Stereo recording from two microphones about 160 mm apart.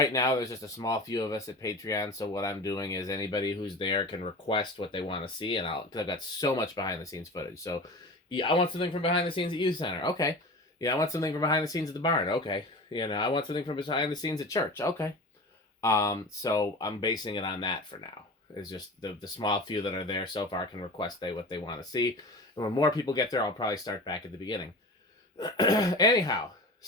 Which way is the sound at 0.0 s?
20° left (ahead or behind).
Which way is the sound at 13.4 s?
30° left (ahead or behind).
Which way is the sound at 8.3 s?
30° left (ahead or behind).